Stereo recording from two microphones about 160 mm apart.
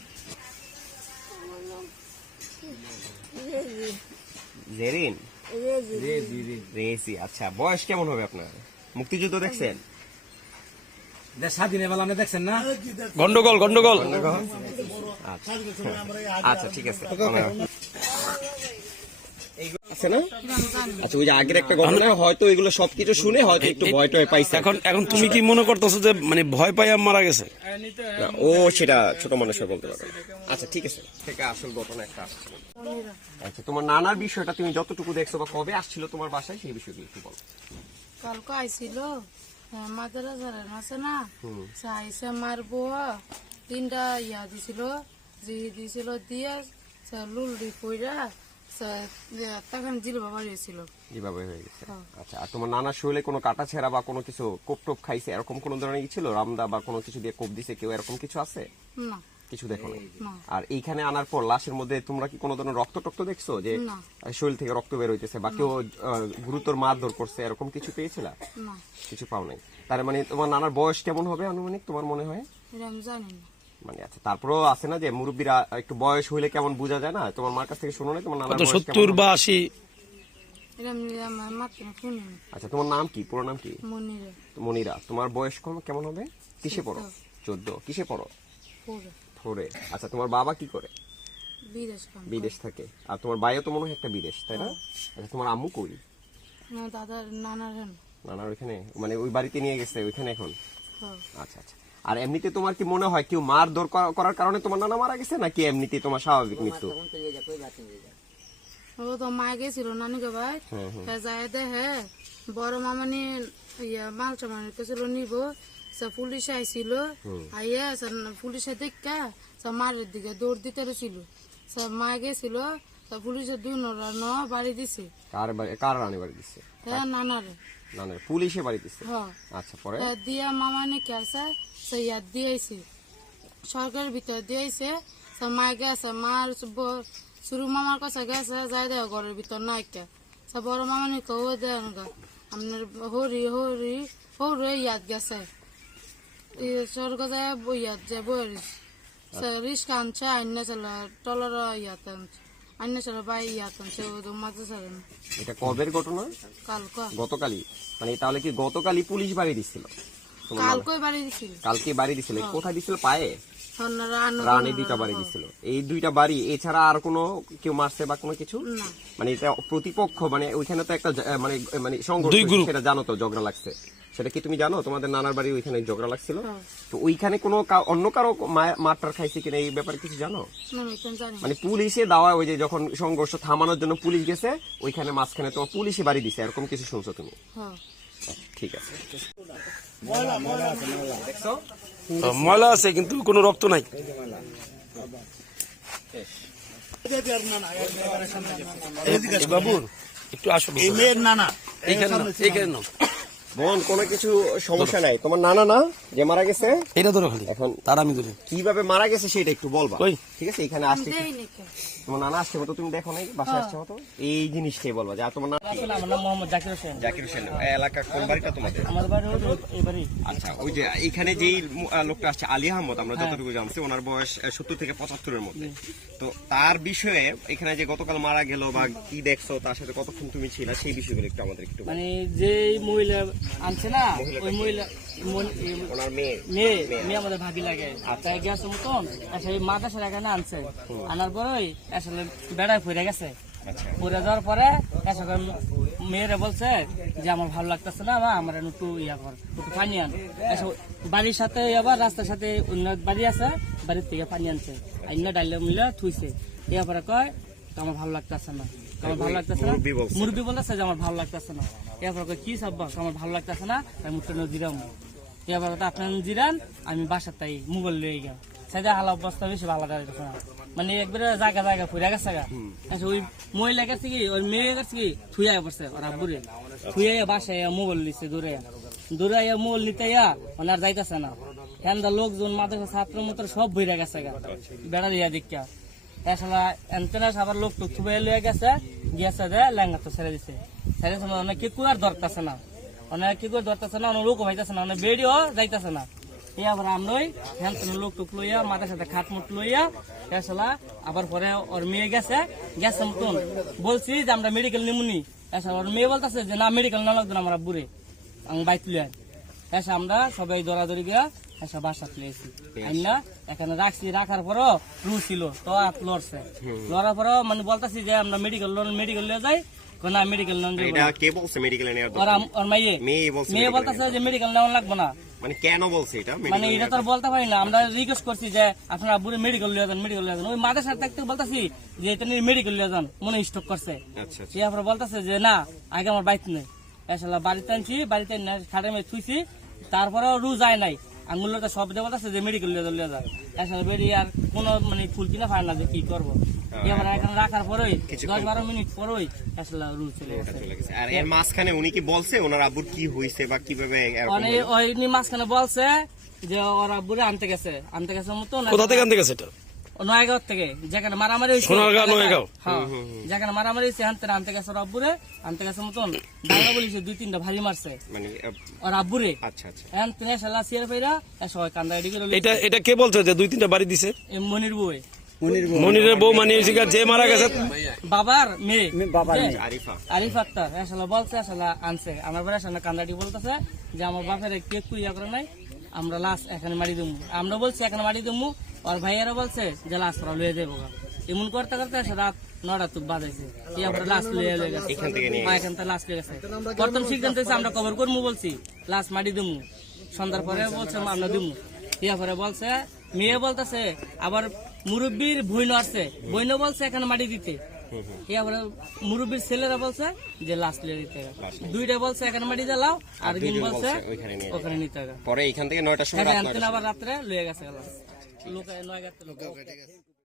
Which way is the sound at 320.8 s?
90° right.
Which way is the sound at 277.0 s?
40° right (ahead or behind).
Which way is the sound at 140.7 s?
30° right (ahead or behind).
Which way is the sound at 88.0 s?
10° left (ahead or behind).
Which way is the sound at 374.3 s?
35° right (ahead or behind).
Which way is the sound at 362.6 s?
25° right (ahead or behind).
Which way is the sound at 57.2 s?
Centre (ahead or behind).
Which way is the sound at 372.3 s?
Centre (ahead or behind).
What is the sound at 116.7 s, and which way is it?
Speech, 30° right (ahead or behind).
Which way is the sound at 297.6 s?
30° right (ahead or behind).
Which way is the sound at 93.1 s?
Centre (ahead or behind).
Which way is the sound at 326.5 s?
35° right (ahead or behind).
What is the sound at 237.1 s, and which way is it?
Speech, 35° right (ahead or behind).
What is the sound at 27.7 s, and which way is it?
Speech, 50° left (ahead or behind).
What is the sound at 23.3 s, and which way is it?
Speech, 50° left (ahead or behind).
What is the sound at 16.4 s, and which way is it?
Speech, 60° right (ahead or behind).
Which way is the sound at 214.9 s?
30° left (ahead or behind).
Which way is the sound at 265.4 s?
30° right (ahead or behind).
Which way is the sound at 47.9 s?
20° right (ahead or behind).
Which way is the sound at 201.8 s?
Centre (ahead or behind).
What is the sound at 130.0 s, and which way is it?
Speech, 30° right (ahead or behind).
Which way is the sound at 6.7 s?
55° right (ahead or behind).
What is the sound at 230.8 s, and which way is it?
Speech, 90° right.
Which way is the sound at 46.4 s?
35° right (ahead or behind).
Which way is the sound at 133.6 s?
30° right (ahead or behind).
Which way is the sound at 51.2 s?
5° right (ahead or behind).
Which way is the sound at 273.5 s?
35° right (ahead or behind).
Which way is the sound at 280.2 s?
35° right (ahead or behind).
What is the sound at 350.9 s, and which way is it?
Speech, 90° right.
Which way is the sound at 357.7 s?
35° right (ahead or behind).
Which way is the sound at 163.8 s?
30° right (ahead or behind).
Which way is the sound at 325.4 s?
90° right.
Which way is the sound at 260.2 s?
30° right (ahead or behind).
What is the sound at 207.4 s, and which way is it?
A man's voice, 25° right (ahead or behind).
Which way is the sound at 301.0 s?
35° right (ahead or behind).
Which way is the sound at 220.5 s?
90° right.